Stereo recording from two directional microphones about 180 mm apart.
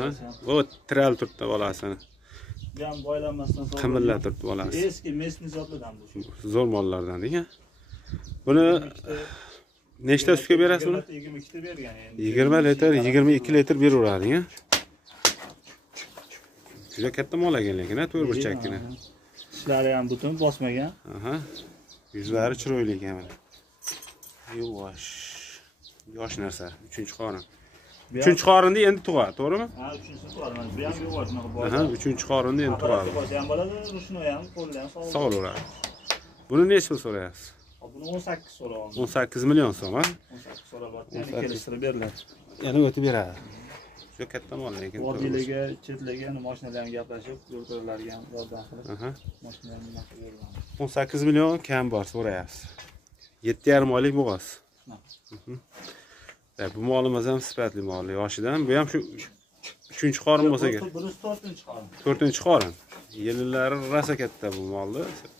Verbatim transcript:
O tiral turibdi bolasini. Jam boylanmasdan so'ng qimillab turibdi bolasi. Eski mesni zotlardan bu. Zo'r mollardan-a. Buni nechta sutga berasiz uni? yigirma ikki ta bergan endi. yigirma litr, yigirma ikki litr beraveradi-a. Juda katta mol ekan lekin-a, to'rt burchakkina. Tishlari ham butun bosmagan. Aha. Yuzlari chiroyli ekan mana. Yo'sh. Yosh narsa, uchinchi qorin. uchinchi qorinda endi tug'adi, to'g'rimi? Ha, uchinchi qorin. Bu ham yo'q, shunaqa bor. Aha, uchinchi qorinda endi tug'adi. Bu ham bo'ladi, shuni ham qo'ldan sog'ib. Sog'laveradi. Buni necha pul so'rayapsiz? Buni o'n sakkiz so'rayapman. o'n sakkiz million so'm, ha? o'n sakkiz so'rayapti. Yana kelishtirib beriladi. Yana o'tib beradi. Juda katta mol lekin. Vodiylarga, chetlarga, mashinalarga gaplashib, yo'llarga ham yordam qilib. Aha. Mashinalarni nima qilib beramiz? o'n sakkiz million kam bor so'rayapsiz. yetti yarim oylik bo'g'oz. Bu molimiz ham sifatli mol, yoshidan. Bu ham shu uchinchi qorin bo'lsa kerak. to'rtinchi qorin. to'rtinchi qorin. Yillari rosa katta bu molni.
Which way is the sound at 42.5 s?
30° left (ahead or behind).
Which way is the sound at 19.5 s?
65° right (ahead or behind).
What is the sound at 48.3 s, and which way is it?
Speech, 10° right (ahead or behind).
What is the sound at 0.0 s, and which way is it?
Speech, centre (ahead or behind).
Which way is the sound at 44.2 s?
5° left (ahead or behind).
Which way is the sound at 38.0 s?
45° left (ahead or behind).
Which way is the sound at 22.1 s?
Centre (ahead or behind).